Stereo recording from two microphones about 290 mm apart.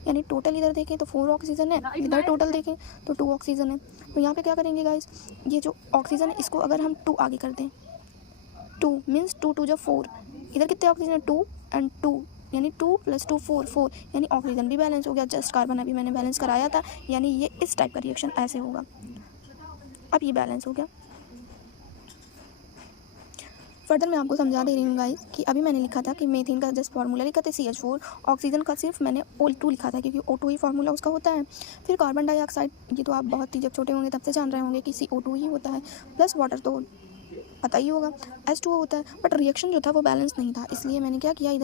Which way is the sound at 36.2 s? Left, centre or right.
Left.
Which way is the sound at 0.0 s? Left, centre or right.
Left.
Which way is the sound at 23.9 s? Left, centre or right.
Left.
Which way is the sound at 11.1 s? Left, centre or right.
Left.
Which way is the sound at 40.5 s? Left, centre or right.
Left.